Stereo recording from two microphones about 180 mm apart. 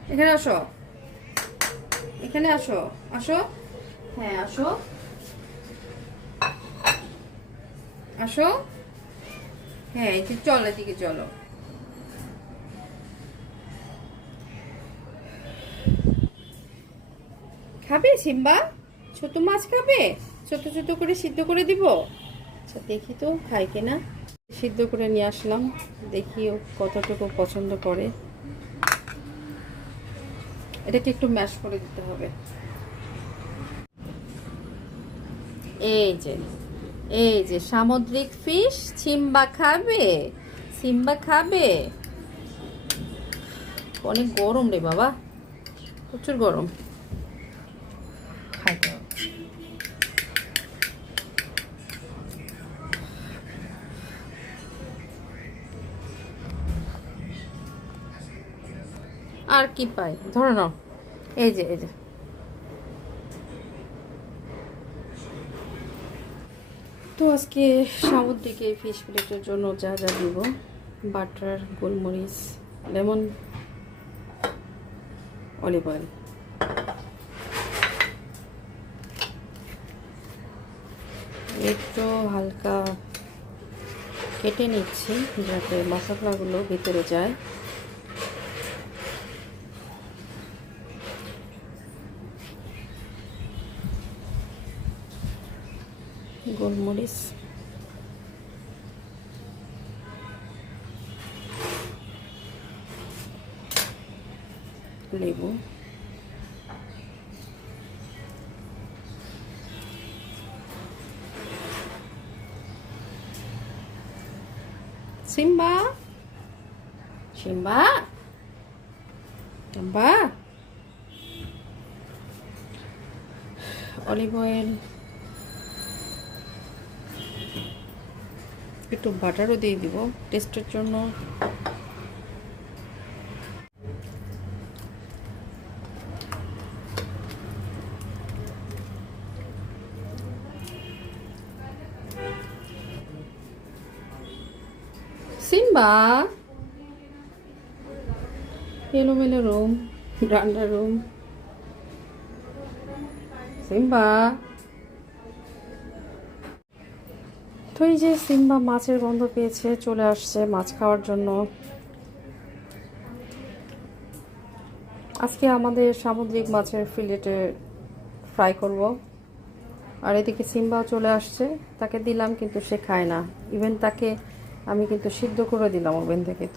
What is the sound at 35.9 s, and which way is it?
A woman's voice, 30° left (ahead or behind).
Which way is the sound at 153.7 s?
15° right (ahead or behind).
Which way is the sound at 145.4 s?
25° right (ahead or behind).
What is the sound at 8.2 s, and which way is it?
A woman's voice, 55° right (ahead or behind).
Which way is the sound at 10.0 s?
65° right (ahead or behind).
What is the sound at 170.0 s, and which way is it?
A woman's voice, 5° right (ahead or behind).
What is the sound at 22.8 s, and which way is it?
A woman's voice, 40° right (ahead or behind).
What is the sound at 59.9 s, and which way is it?
Speech, 15° left (ahead or behind).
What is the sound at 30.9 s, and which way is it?
A woman's voice, 45° right (ahead or behind).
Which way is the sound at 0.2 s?
60° right (ahead or behind).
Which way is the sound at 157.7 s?
5° left (ahead or behind).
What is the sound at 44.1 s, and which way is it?
Speech, 25° left (ahead or behind).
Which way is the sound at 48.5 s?
5° right (ahead or behind).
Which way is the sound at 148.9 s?
25° right (ahead or behind).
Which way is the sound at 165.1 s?
10° right (ahead or behind).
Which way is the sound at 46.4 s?
25° left (ahead or behind).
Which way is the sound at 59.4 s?
30° left (ahead or behind).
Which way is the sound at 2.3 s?
45° right (ahead or behind).